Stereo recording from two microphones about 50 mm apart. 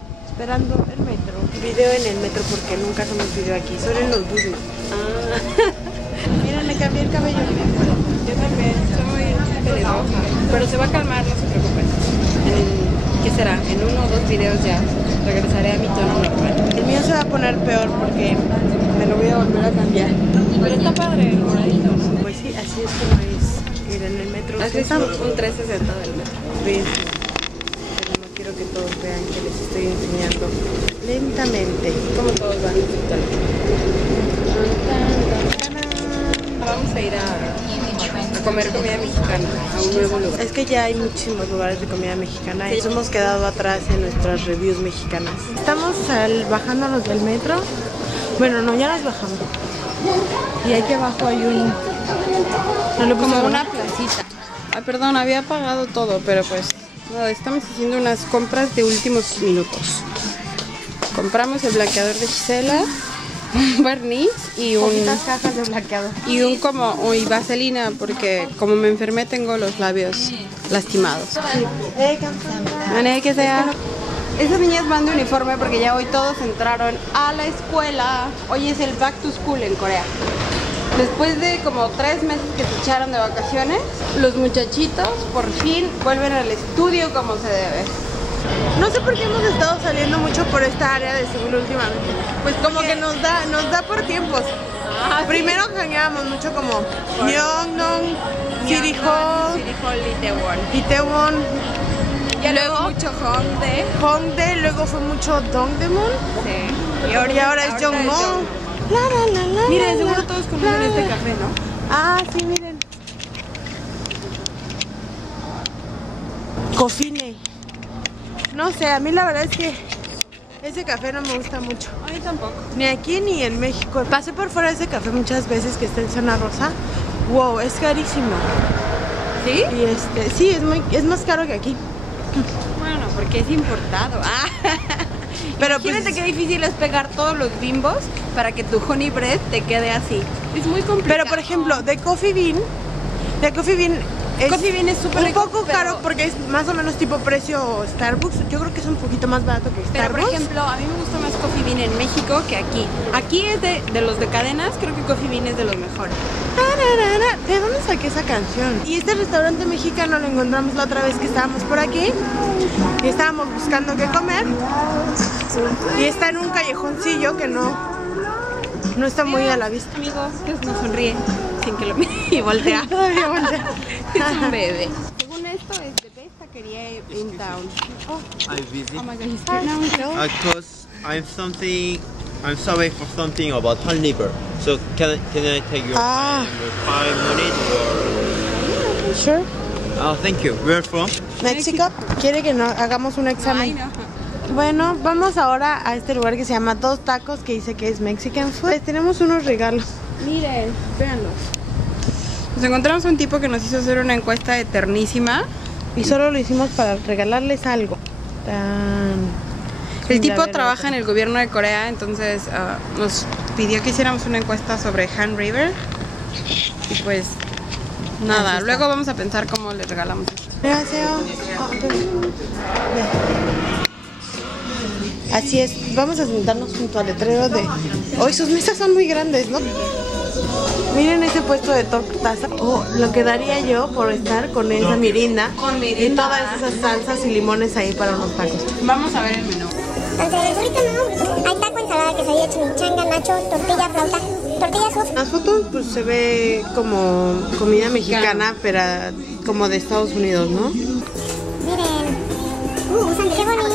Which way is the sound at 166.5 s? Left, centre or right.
Centre.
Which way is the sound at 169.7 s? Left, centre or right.
Centre.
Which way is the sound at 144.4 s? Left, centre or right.
Centre.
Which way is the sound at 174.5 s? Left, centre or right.
Centre.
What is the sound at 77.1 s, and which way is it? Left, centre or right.
Speech, centre.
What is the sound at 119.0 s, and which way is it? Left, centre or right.
Speech, right.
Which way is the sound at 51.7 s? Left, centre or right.
Centre.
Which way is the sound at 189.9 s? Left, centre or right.
Centre.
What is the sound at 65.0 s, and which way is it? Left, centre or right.
Speech, left.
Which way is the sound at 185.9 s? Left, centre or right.
Centre.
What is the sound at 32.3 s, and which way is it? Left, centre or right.
Speech, left.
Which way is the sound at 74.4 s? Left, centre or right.
Centre.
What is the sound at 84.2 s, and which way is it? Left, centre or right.
Speech, centre.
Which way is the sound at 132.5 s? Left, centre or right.
Centre.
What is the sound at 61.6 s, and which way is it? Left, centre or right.
Speech, centre.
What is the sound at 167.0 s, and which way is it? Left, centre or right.
Music, centre.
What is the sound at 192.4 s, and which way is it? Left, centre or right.
Speech, centre.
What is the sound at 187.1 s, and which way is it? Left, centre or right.
Speech, left.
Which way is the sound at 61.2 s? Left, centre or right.
Centre.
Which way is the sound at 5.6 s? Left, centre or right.
Centre.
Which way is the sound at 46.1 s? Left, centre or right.
Centre.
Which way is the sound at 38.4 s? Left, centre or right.
Centre.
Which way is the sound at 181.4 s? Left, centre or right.
Centre.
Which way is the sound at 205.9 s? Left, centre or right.
Centre.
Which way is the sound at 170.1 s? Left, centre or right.
Right.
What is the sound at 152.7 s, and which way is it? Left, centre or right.
Speech, right.